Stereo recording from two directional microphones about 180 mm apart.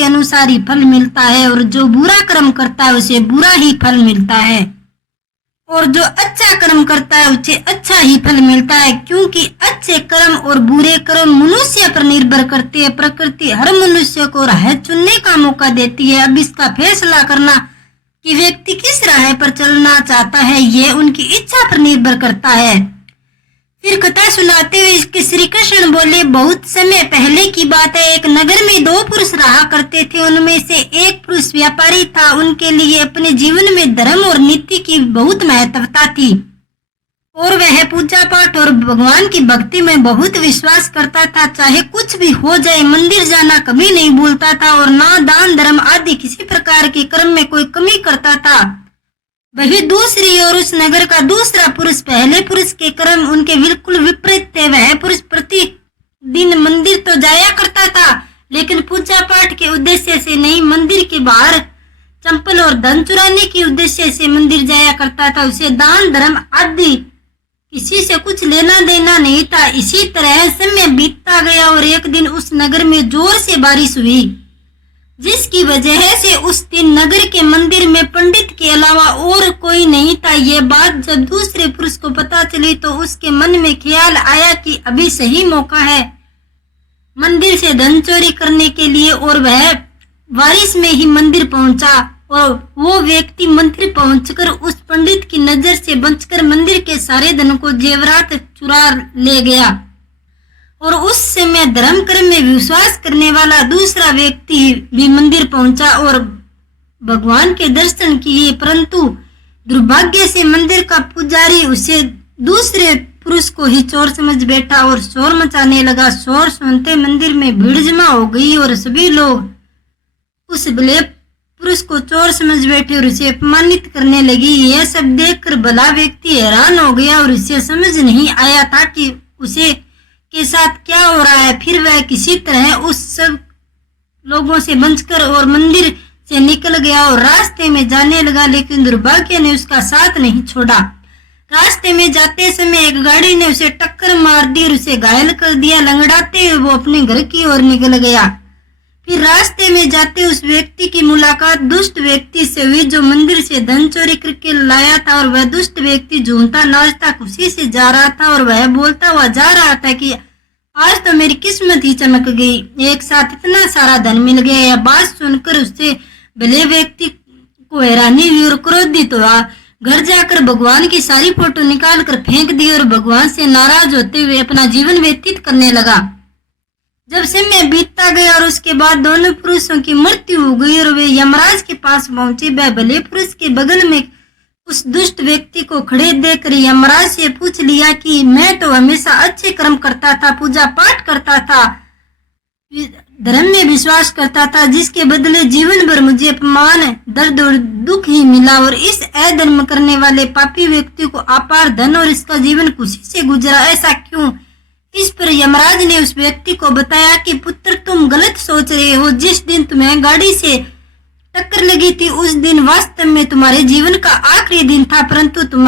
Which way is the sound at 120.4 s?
20° left (ahead or behind).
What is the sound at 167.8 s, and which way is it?
Speech, 25° left (ahead or behind).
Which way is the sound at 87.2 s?
25° left (ahead or behind).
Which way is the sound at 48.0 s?
25° left (ahead or behind).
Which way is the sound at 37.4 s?
30° left (ahead or behind).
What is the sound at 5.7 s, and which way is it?
Speech, 30° left (ahead or behind).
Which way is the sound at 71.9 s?
25° left (ahead or behind).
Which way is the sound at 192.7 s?
20° left (ahead or behind).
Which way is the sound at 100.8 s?
30° left (ahead or behind).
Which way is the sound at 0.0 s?
20° left (ahead or behind).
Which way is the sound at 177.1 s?
25° left (ahead or behind).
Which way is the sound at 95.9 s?
25° left (ahead or behind).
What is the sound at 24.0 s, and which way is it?
Speech, 30° left (ahead or behind).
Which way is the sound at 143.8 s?
30° left (ahead or behind).